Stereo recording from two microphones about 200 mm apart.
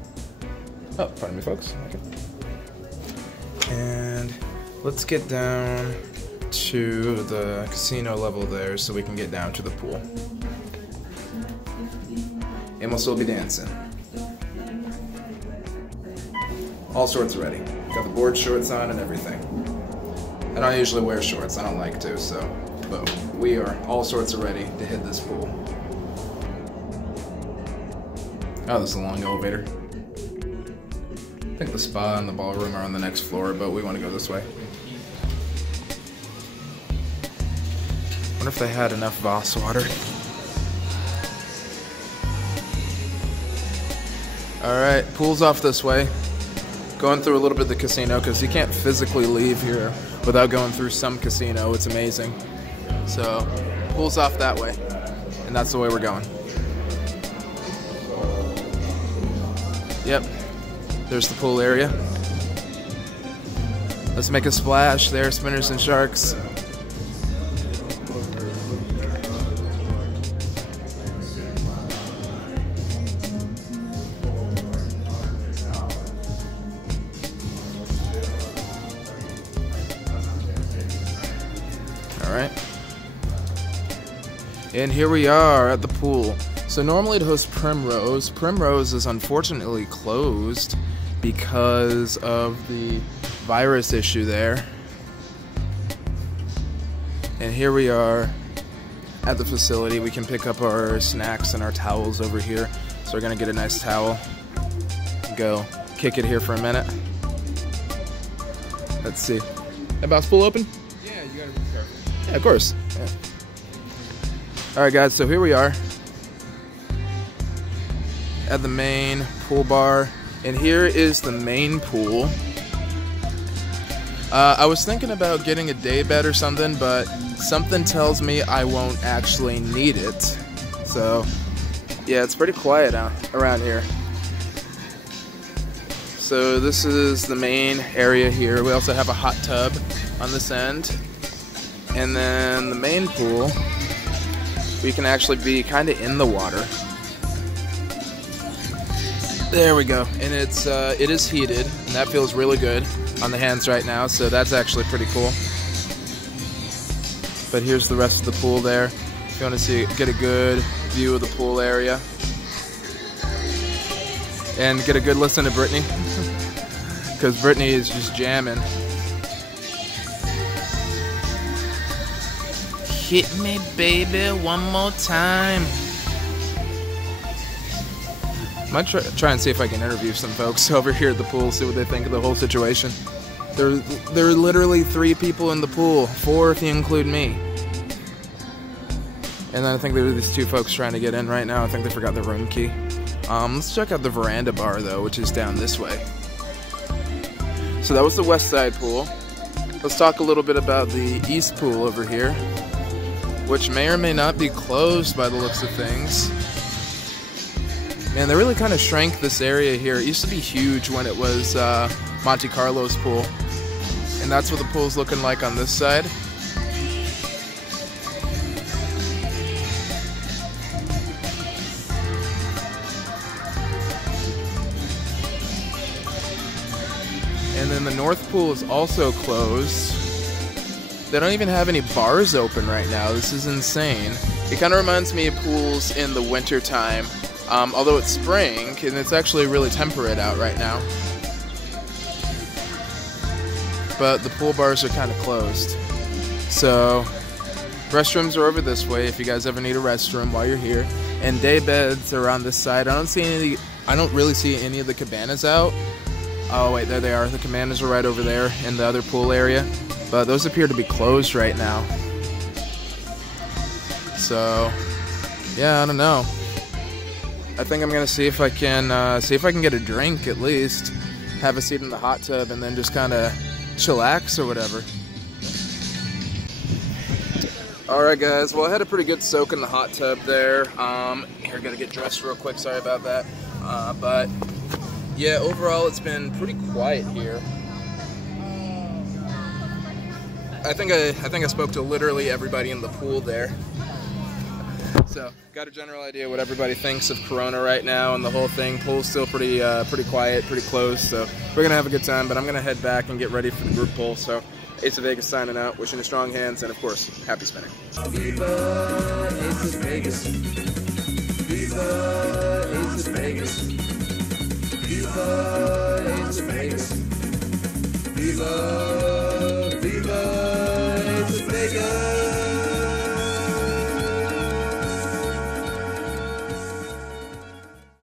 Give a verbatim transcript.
Oh, pardon me, folks. Okay. And let's get down to the casino level there so we can get down to the pool. And we'll still be dancing. All sorts ready. Got the board shorts on and everything. I don't usually wear shorts, I don't like to, so, but we are all sorts of ready to hit this pool. Oh, this is a long elevator. I think the spa and the ballroom are on the next floor, but we want to go this way. Wonder if they had enough Voss water. Alright, pool's off this way. Going through a little bit of the casino, because you can't physically leave here without going through some casino. It's amazing. So, pool's off that way. And that's the way we're going. Yep. There's the pool area. Let's make a splash there, spinners and sharks. Alright. And here we are at the pool. So normally it hosts Primrose. Primrose is unfortunately closed because of the virus issue there. And here we are at the facility. We can pick up our snacks and our towels over here. So we're gonna get a nice towel, go kick it here for a minute. Let's see. That box pool open? Yeah, you gotta be careful. Yeah, of course. Yeah. Alright guys, so here we are at the main pool bar. And here is the main pool. Uh, I was thinking about getting a day bed or something, but something tells me I won't actually need it. So, yeah, it's pretty quiet out around here. So this is the main area here. We also have a hot tub on this end. And then the main pool, we can actually be kind of in the water. There we go, and it's uh, it is heated, and that feels really good on the hands right now, so that's actually pretty cool. But here's the rest of the pool there. If you want to see, get a good view of the pool area, and get a good listen to Brittany, because Brittany is just jamming. Hit me, baby, one more time. I might try, try and see if I can interview some folks over here at the pool, see what they think of the whole situation. There, there are literally three people in the pool, four if you include me. And then I think there were these two folks trying to get in right now. I think they forgot the room key. Um, let's check out the veranda bar though, which is down this way. So that was the west side pool. Let's talk a little bit about the east pool over here, which may or may not be closed by the looks of things. Man, they really kind of shrank this area here. It used to be huge when it was uh, Monte Carlo's pool. And that's what the pool's looking like on this side. And then the north pool is also closed. They don't even have any bars open right now. This is insane. It kind of reminds me of pools in the winter time. Um, although it's spring, and it's actually really temperate out right now. But the pool bars are kind of closed. So, restrooms are over this way if you guys ever need a restroom while you're here. And day beds are on this side. I don't see any, I don't really see any of the cabanas out. Oh wait, there they are. The cabanas are right over there in the other pool area. But those appear to be closed right now. So, yeah, I don't know. I think I'm gonna see if I can uh, see if I can get a drink at least, have a seat in the hot tub, and then just kind of chillax or whatever. All right, guys. Well, I had a pretty good soak in the hot tub there. Um, here, gotta get dressed real quick. Sorry about that. Uh, but yeah, overall, it's been pretty quiet here. I think I I think I spoke to literally everybody in the pool there. So, got a general idea what everybody thinks of Corona right now and the whole thing. Pool's still pretty uh, pretty quiet, pretty close, so we're going to have a good time, but I'm going to head back and get ready for the group pool. So, Ace of Vegas signing out, wishing you strong hands, and of course, happy spinning. Viva Ace of Vegas. Viva Ace of Vegas. Viva Ace of Vegas. Viva, Viva Ace of Vegas.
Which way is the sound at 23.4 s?
Centre (ahead or behind).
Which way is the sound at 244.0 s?
Centre (ahead or behind).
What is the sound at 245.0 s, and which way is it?
Speech, 15° left (ahead or behind).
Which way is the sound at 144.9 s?
5° right (ahead or behind).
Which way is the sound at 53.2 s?
Centre (ahead or behind).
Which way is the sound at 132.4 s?
10° right (ahead or behind).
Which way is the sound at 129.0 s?
15° left (ahead or behind).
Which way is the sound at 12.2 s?
Centre (ahead or behind).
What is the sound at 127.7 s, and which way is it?
Speech, 15° left (ahead or behind).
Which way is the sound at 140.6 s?
5° left (ahead or behind).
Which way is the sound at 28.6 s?
Centre (ahead or behind).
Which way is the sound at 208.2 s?
15° left (ahead or behind).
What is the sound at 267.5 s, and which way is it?
Speech, 10° left (ahead or behind).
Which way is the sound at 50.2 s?
5° left (ahead or behind).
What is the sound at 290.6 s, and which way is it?
Speech, 5° right (ahead or behind).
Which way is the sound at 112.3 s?
45° right (ahead or behind).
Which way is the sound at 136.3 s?
Centre (ahead or behind).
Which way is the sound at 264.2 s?
5° left (ahead or behind).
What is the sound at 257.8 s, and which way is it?
Speech, 5° right (ahead or behind).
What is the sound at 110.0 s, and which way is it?
Speech, 45° right (ahead or behind).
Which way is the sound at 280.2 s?
15° left (ahead or behind).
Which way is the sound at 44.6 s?
Centre (ahead or behind).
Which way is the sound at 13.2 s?
15° left (ahead or behind).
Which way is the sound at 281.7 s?
Centre (ahead or behind).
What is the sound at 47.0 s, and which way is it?
Speech, centre (ahead or behind).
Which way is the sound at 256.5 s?
5° left (ahead or behind).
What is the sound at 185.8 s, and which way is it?
Speech, 15° left (ahead or behind).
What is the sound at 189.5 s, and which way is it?
Speech, 20° right (ahead or behind).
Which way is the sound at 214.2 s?
Centre (ahead or behind).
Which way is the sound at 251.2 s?
10° left (ahead or behind).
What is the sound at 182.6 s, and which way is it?
Speech, 15° left (ahead or behind).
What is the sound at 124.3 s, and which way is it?
Speech, centre (ahead or behind).